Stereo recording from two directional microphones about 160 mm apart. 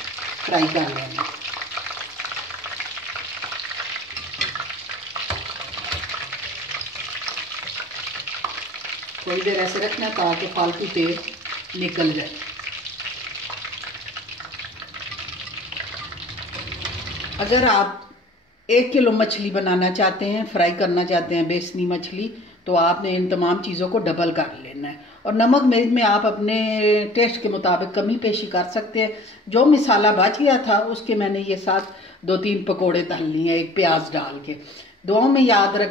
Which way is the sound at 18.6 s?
45° left (ahead or behind).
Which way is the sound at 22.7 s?
45° left (ahead or behind).